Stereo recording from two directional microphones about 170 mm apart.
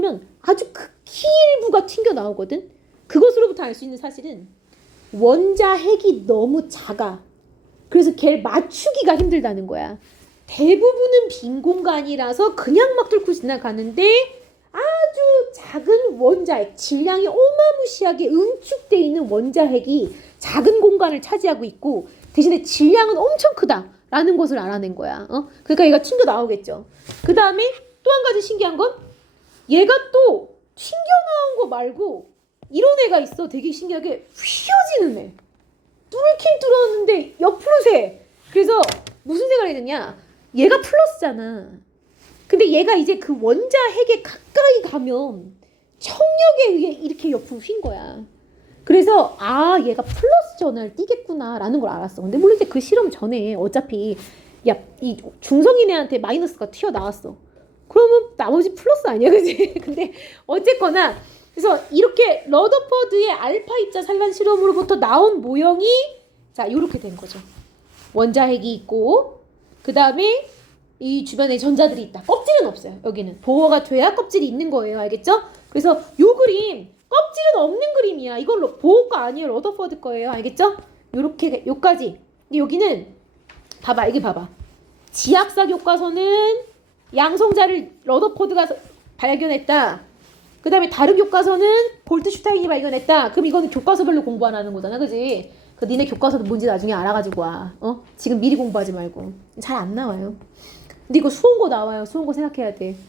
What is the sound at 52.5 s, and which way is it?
A woman's voice, centre (ahead or behind).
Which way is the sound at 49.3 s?
5° right (ahead or behind).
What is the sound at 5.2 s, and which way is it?
A woman's voice, 15° right (ahead or behind).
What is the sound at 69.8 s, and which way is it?
Speech, 25° right (ahead or behind).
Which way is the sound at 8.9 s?
Centre (ahead or behind).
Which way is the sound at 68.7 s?
35° right (ahead or behind).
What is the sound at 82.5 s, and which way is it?
A woman's voice, 20° right (ahead or behind).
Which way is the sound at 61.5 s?
25° right (ahead or behind).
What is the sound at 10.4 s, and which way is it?
A woman's voice, 15° right (ahead or behind).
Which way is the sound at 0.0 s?
15° right (ahead or behind).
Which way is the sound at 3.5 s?
20° right (ahead or behind).